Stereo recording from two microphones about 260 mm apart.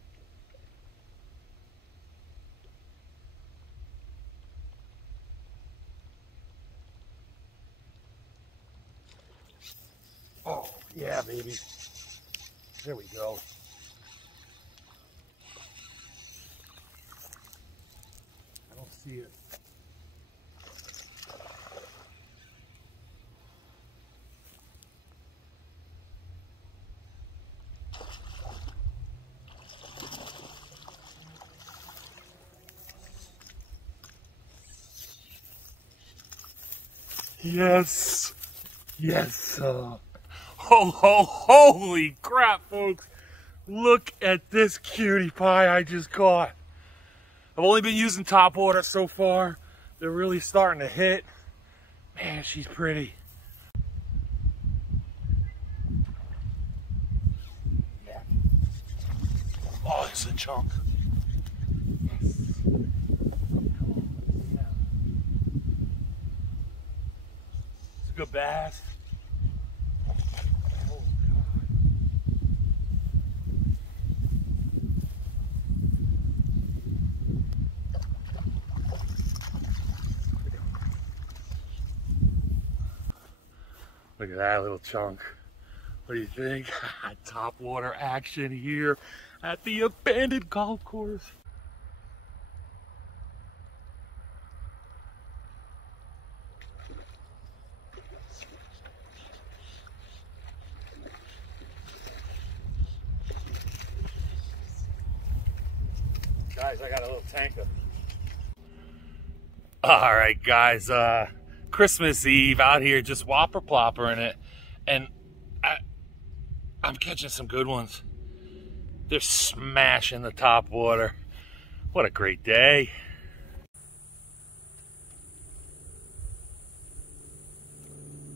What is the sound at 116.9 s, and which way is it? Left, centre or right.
A man's voice, centre.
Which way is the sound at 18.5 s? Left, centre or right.
Centre.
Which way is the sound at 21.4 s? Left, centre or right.
Centre.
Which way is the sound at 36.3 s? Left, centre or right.
Centre.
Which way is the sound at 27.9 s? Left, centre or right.
Centre.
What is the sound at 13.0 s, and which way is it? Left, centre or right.
Mechanisms, centre.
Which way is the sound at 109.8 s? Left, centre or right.
Centre.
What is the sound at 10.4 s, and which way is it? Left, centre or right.
Speech, centre.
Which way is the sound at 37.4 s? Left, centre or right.
Centre.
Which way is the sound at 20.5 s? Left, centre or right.
Centre.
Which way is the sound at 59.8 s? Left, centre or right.
Centre.